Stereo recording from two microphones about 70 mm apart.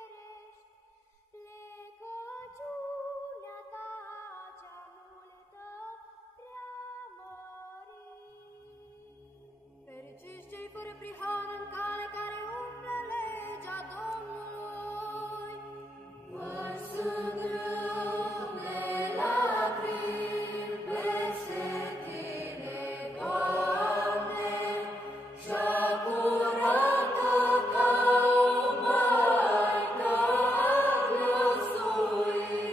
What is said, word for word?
Fericiți-i fără prihană în cale care umblă legea Domnului. Măr sunt rând de lacrimi peste tine, Doamne, și-a curată ca o maică a glăsuit.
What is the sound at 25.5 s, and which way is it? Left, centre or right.
Music, left.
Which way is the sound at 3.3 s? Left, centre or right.
Left.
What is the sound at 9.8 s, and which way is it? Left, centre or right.
Music, left.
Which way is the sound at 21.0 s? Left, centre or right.
Left.